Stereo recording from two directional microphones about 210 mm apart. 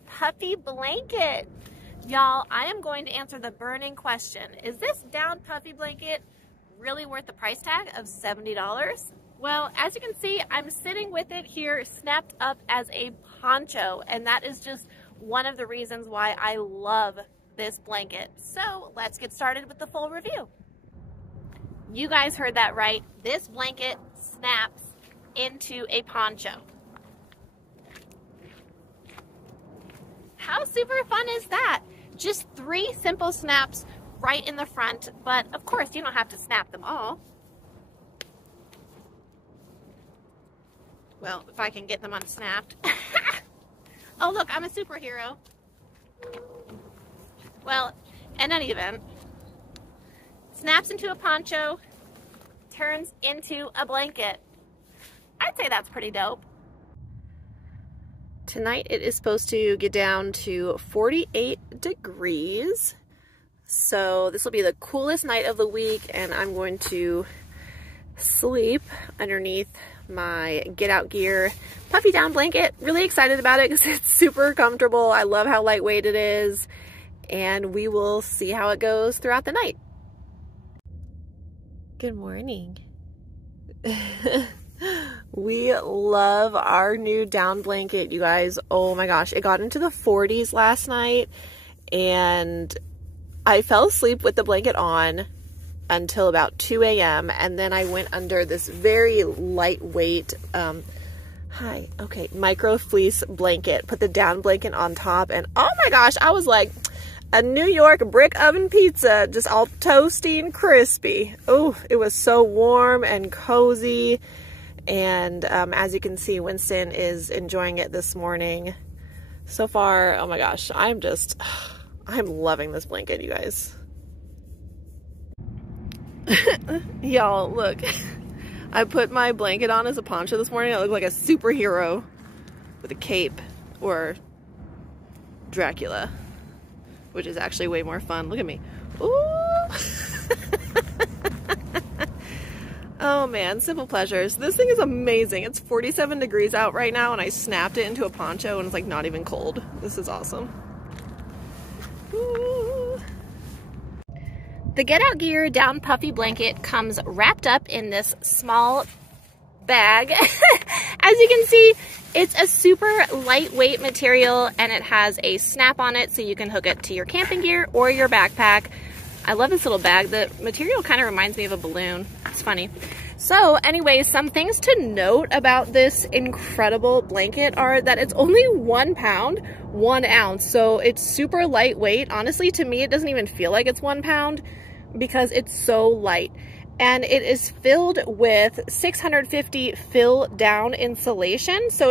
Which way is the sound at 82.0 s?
20° right (ahead or behind).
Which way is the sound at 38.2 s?
5° left (ahead or behind).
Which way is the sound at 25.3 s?
5° left (ahead or behind).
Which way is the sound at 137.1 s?
5° right (ahead or behind).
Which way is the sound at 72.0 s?
10° right (ahead or behind).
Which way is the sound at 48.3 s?
5° left (ahead or behind).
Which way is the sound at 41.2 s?
5° left (ahead or behind).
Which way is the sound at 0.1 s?
10° left (ahead or behind).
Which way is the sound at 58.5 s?
5° right (ahead or behind).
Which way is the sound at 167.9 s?
5° right (ahead or behind).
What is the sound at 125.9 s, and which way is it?
Speech, 5° right (ahead or behind).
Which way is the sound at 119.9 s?
25° right (ahead or behind).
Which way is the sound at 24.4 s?
5° left (ahead or behind).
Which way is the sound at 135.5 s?
5° right (ahead or behind).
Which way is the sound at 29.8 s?
5° left (ahead or behind).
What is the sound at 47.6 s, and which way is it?
Speech, 5° left (ahead or behind).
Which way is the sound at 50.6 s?
5° left (ahead or behind).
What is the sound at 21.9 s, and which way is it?
A woman's voice, 5° left (ahead or behind).